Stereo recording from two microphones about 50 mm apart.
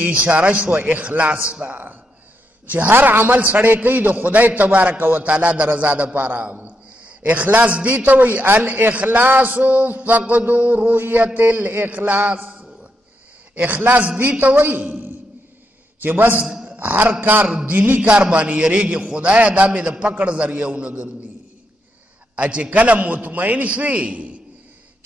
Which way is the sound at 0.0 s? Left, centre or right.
Right.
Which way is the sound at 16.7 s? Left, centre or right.
Right.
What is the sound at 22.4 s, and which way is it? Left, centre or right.
A man's voice, right.